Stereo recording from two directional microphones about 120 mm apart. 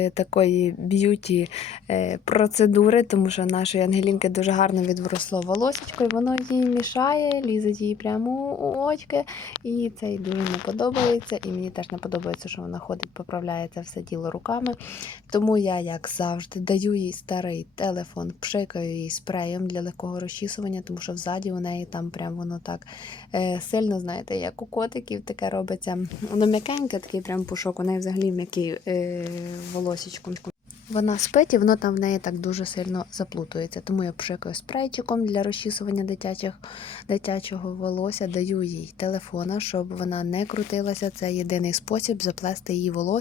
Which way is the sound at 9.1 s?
25° left (ahead or behind).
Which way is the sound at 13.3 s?
35° left (ahead or behind).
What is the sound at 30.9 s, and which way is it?
Speech, 60° left (ahead or behind).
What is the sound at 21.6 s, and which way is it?
Speech, 45° left (ahead or behind).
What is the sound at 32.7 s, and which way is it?
Speech, 40° left (ahead or behind).